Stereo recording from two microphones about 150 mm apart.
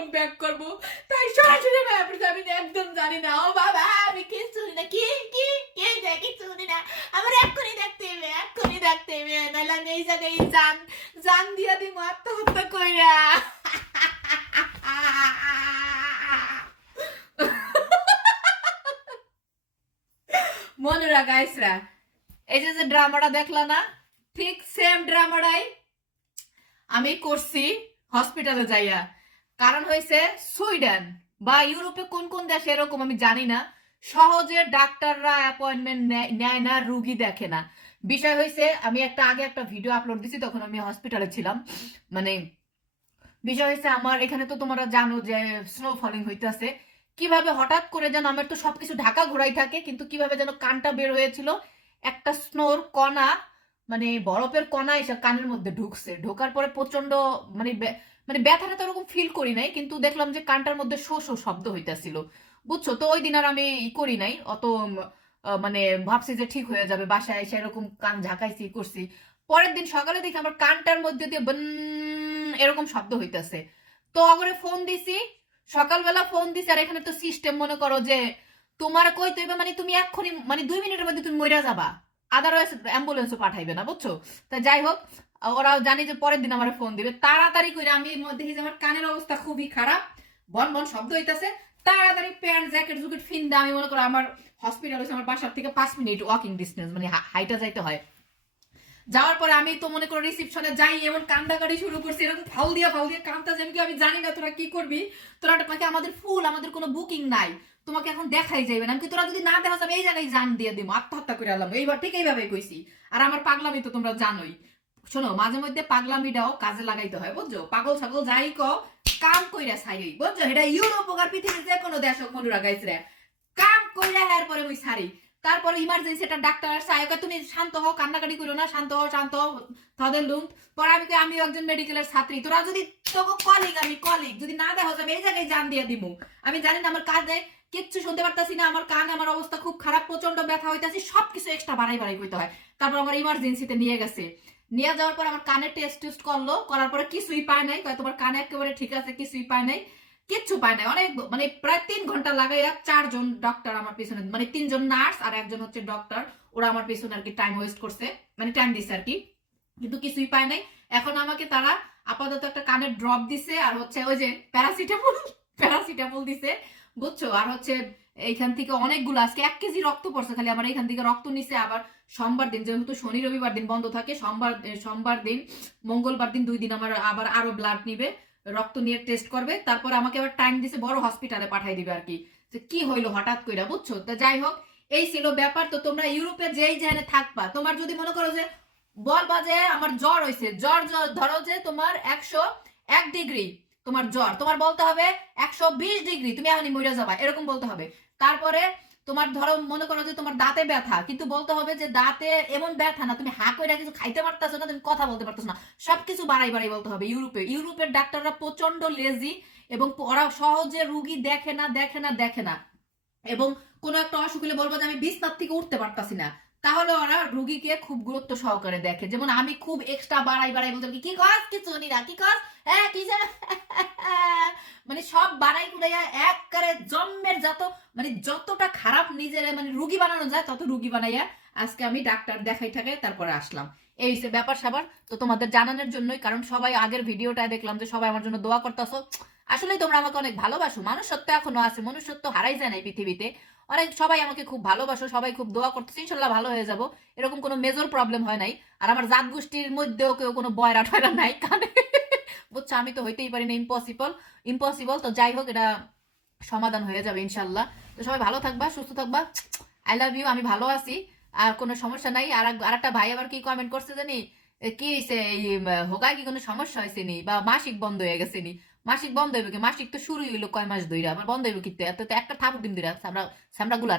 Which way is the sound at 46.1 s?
10° left (ahead or behind).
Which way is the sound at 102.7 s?
15° left (ahead or behind).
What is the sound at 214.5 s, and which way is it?
A woman's voice, 20° left (ahead or behind).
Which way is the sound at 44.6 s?
10° left (ahead or behind).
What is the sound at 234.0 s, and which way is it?
A woman's voice, 10° left (ahead or behind).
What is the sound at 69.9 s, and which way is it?
A woman's voice, 10° left (ahead or behind).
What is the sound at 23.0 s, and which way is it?
A woman's voice, 10° left (ahead or behind).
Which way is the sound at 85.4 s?
10° left (ahead or behind).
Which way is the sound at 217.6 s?
20° left (ahead or behind).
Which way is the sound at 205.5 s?
20° left (ahead or behind).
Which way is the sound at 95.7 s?
15° left (ahead or behind).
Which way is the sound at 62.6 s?
10° left (ahead or behind).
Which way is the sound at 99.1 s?
15° left (ahead or behind).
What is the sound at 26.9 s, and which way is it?
A woman's voice, 10° left (ahead or behind).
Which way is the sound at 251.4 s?
10° left (ahead or behind).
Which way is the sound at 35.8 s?
10° left (ahead or behind).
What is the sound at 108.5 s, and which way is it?
A woman's voice, 10° left (ahead or behind).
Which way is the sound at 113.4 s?
15° left (ahead or behind).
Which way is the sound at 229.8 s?
15° left (ahead or behind).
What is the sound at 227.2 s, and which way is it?
A woman's voice, 20° left (ahead or behind).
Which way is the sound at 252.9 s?
10° left (ahead or behind).